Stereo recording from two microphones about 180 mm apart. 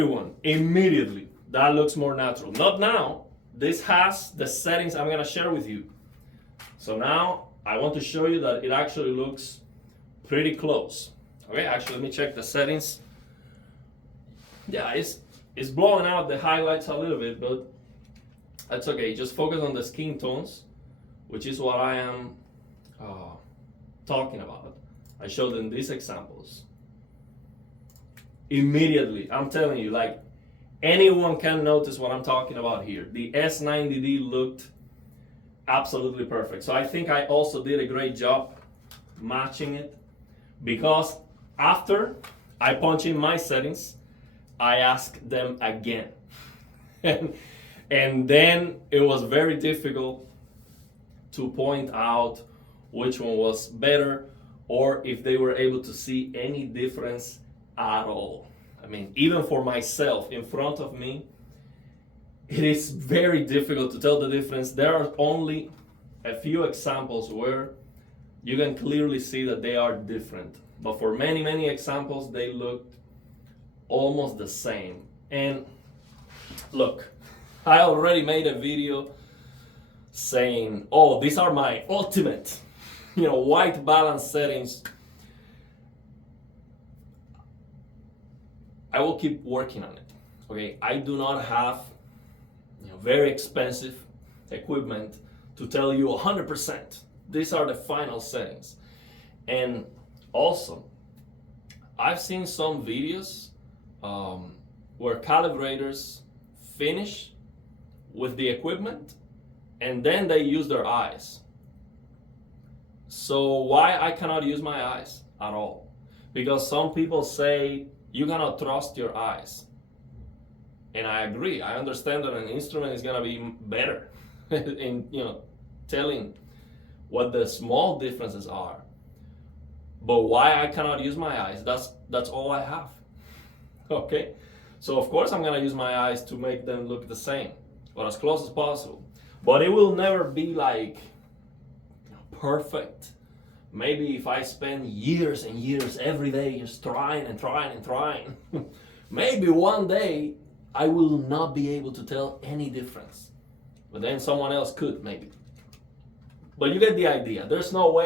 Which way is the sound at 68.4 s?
45° left (ahead or behind).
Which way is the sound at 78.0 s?
30° left (ahead or behind).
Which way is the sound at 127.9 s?
35° left (ahead or behind).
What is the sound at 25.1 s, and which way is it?
Speech, 45° left (ahead or behind).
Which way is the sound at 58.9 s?
45° left (ahead or behind).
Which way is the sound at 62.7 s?
50° left (ahead or behind).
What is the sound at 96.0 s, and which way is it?
A man's voice, 35° left (ahead or behind).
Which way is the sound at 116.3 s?
30° left (ahead or behind).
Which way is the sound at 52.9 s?
45° left (ahead or behind).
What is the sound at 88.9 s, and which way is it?
Speech, 35° left (ahead or behind).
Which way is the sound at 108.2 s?
35° left (ahead or behind).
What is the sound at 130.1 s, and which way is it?
Speech, 35° left (ahead or behind).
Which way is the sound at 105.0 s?
35° left (ahead or behind).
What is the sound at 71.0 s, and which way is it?
Speech, 50° left (ahead or behind).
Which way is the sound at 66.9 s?
50° left (ahead or behind).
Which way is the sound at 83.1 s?
35° left (ahead or behind).